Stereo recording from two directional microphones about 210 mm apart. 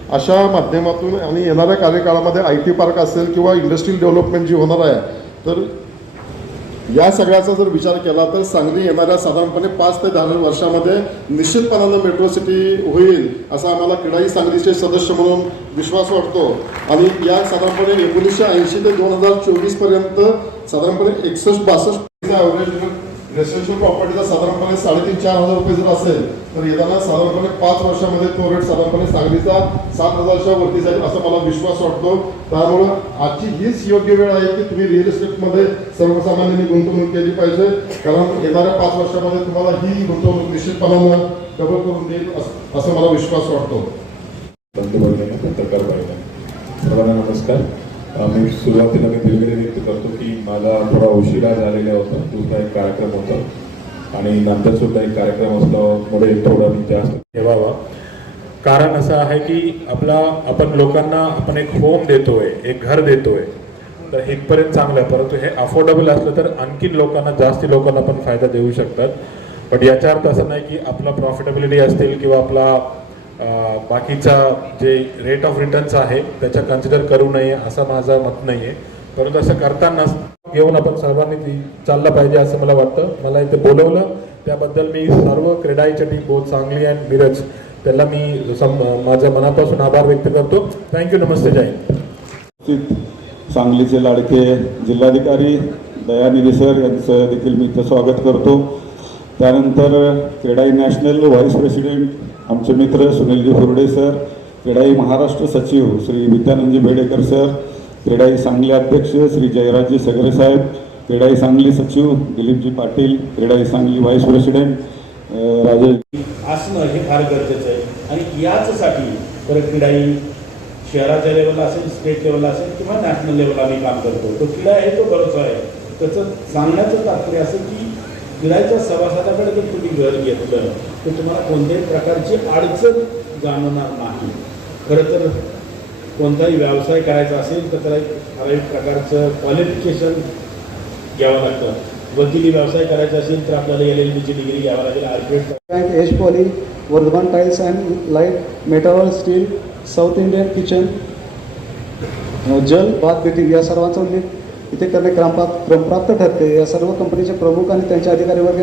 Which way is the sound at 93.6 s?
35° right (ahead or behind).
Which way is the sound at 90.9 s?
50° right (ahead or behind).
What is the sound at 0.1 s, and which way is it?
A man's voice, 5° right (ahead or behind).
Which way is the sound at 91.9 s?
50° right (ahead or behind).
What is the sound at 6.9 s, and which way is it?
A man's voice, 40° right (ahead or behind).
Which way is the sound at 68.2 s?
50° right (ahead or behind).